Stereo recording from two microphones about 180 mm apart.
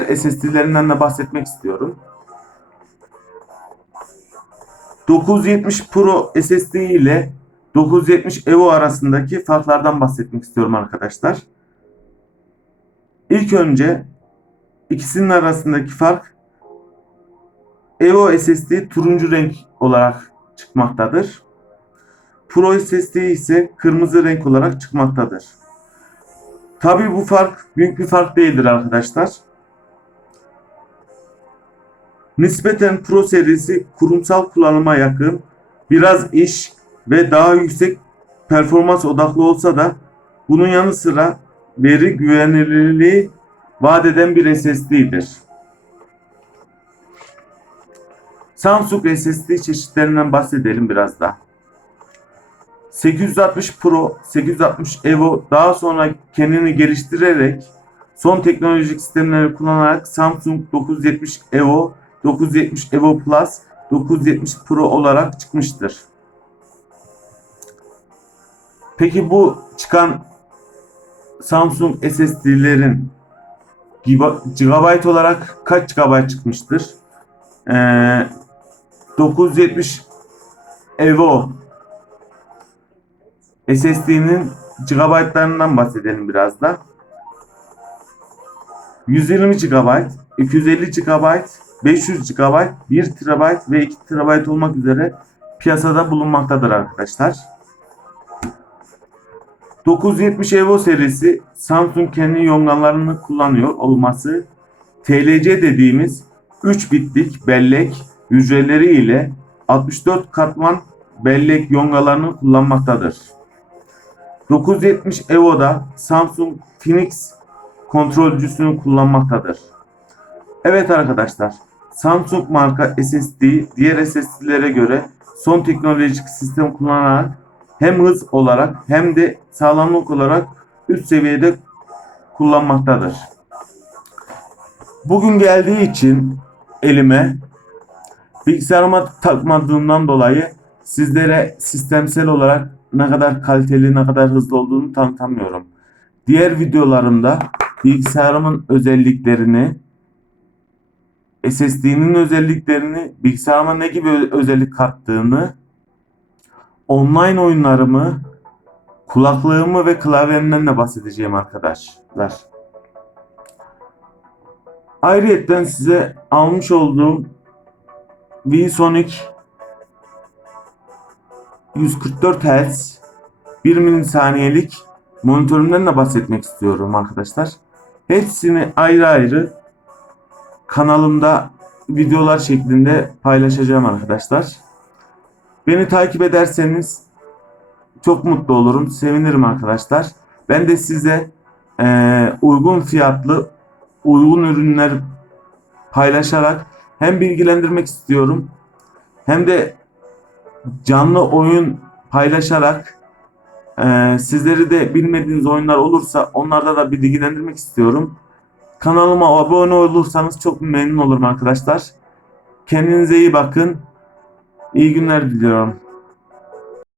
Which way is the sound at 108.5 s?
10° left (ahead or behind).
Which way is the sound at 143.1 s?
20° left (ahead or behind).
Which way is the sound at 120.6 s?
5° left (ahead or behind).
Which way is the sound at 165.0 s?
15° left (ahead or behind).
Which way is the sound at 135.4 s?
15° left (ahead or behind).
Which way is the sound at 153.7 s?
45° left (ahead or behind).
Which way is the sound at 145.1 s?
20° left (ahead or behind).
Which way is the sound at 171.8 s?
20° left (ahead or behind).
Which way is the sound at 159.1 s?
15° left (ahead or behind).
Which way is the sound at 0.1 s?
20° left (ahead or behind).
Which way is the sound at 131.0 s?
5° left (ahead or behind).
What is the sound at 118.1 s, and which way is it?
A man's voice, 5° left (ahead or behind).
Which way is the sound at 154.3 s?
20° left (ahead or behind).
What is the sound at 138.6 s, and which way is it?
A man's voice, 15° left (ahead or behind).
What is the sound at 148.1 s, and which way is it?
A man's voice, 20° left (ahead or behind).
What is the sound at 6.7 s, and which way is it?
Speech, 15° left (ahead or behind).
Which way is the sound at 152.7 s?
15° left (ahead or behind).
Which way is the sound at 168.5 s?
15° left (ahead or behind).